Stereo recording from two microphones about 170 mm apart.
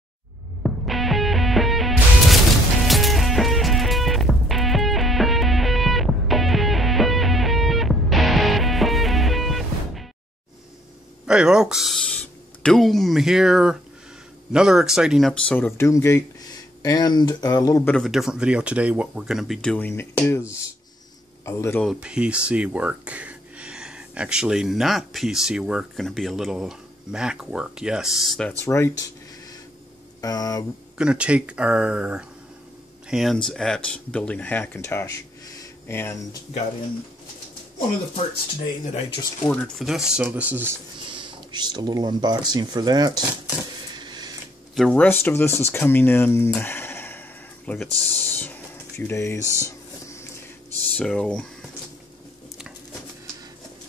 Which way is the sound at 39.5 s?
5° left (ahead or behind).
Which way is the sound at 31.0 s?
5° right (ahead or behind).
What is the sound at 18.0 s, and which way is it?
Speech, centre (ahead or behind).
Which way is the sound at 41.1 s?
25° right (ahead or behind).